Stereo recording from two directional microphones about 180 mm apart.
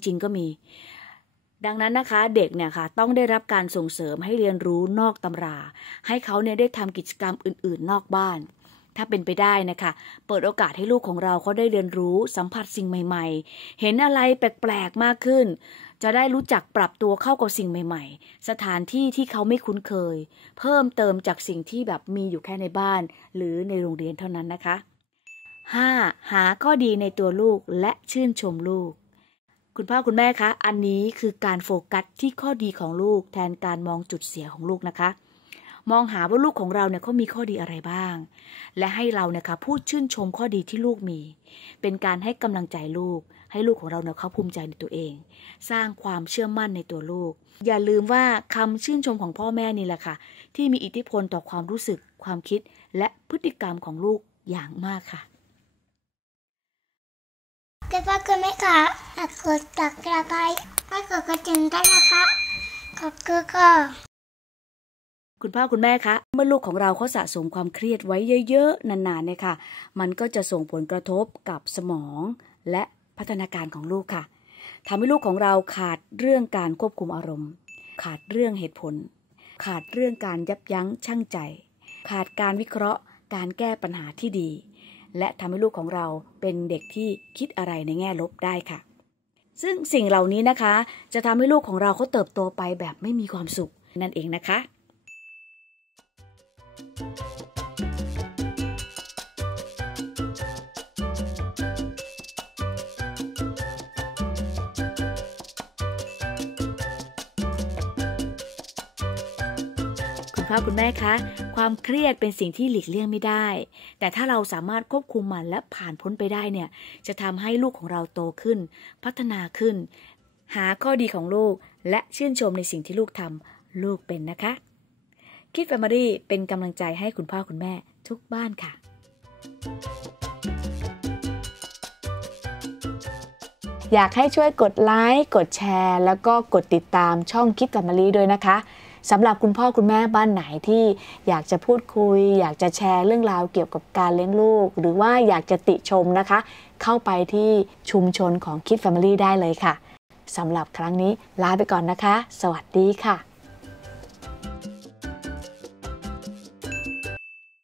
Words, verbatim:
จริงก็มีดังนั้นนะคะเด็กเนี่ยค่ะต้องได้รับการส่งเสริมให้เรียนรู้นอกตำราให้เขาเนี่ยได้ทำกิจกรรมอื่นๆนอกบ้านถ้าเป็นไปได้นะคะเปิดโอกาสให้ลูกของเราเขาได้เรียนรู้สัมผัสสิ่งใหม่ๆเห็นอะไรแปลกๆมากขึ้นจะได้รู้จักปรับตัวเข้ากับสิ่งใหม่ๆสถานที่ที่เขาไม่คุ้นเคยเพิ่มเติมจากสิ่งที่แบบมีอยู่แค่ในบ้านหรือในโรงเรียนเท่านั้นนะคะห้าหาข้อดีในตัวลูกและชื่นชมลูกคุณพ่อคุณแม่คะอันนี้คือการโฟกัสที่ข้อดีของลูกแทนการมองจุดเสียของลูกนะคะมองหาว่าลูกของเราเนี่ยเขามีข้อดีอะไรบ้างและให้เราเนี่ยค่ะพูดชื่นชมข้อดีที่ลูกมีเป็นการให้กำลังใจลูกให้ลูกของเราเนี่ยเขาภูมิใจในตัวเองสร้างความเชื่อมั่นในตัวลูกอย่าลืมว่าคำชื่นชมของพ่อแม่นี่แหละค่ะที่มีอิทธิพลต่อความรู้สึกความคิดและพฤติกรรมของลูกอย่างมากค่ะคุณพ่อคุณแม่คะฝากกดติดตามให้กดกระดิ่งด้วยนะคะขอบคุณค่ะคุณพ่อคุณแม่คะเมื่อลูกของเราเขาสะสมความเครียดไว้เยอะๆนานๆเนี่ยค่ะมันก็จะส่งผลกระทบกับสมองและพัฒนาการของลูกค่ะทำให้ลูกของเราขาดเรื่องการควบคุมอารมณ์ขาดเรื่องเหตุผลขาดเรื่องการยับยั้งชั่งใจขาดการวิเคราะห์การแก้ปัญหาที่ดีและทำให้ลูกของเราเป็นเด็กที่คิดอะไรในแง่ลบได้ค่ะซึ่งสิ่งเหล่านี้นะคะจะทำให้ลูกของเราเขาเติบโตไปแบบไม่มีความสุขนั่นเองนะคะคุณพ่อคุณแม่คะความเครียดเป็นสิ่งที่หลีกเลี่ยงไม่ได้แต่ถ้าเราสามารถควบคุมมันและผ่านพ้นไปได้เนี่ยจะทำให้ลูกของเราโตขึ้นพัฒนาขึ้นหาข้อดีของลูกและชื่นชมในสิ่งที่ลูกทำลูกเป็นนะคะคิดแฟมิลี่เป็นกำลังใจให้คุณพ่อคุณแม่ทุกบ้านค่ะอยากให้ช่วยกดไลค์กดแชร์แล้วก็กดติดตามช่องคิดแฟมิลี่ด้วยนะคะสำหรับคุณพ่อคุณแม่บ้านไหนที่อยากจะพูดคุยอยากจะแชร์เรื่องราวเกี่ยวกับการเลี้ยงลูกหรือว่าอยากจะติชมนะคะเข้าไปที่ชุมชนของคิดแฟมิลี่ได้เลยค่ะสำหรับครั้งนี้ลาไปก่อนนะคะสวัสดีค่ะ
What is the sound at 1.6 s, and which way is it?
Speech, 35° left (ahead or behind).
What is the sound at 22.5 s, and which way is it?
Speech, 20° left (ahead or behind).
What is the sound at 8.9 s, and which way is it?
Speech, 40° left (ahead or behind).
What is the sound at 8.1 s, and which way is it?
A woman's voice, 25° left (ahead or behind).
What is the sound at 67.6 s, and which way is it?
Speech, 30° left (ahead or behind).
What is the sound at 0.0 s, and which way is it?
A woman's voice, 30° left (ahead or behind).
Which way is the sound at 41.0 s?
30° left (ahead or behind).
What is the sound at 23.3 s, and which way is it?
Speech, 10° left (ahead or behind).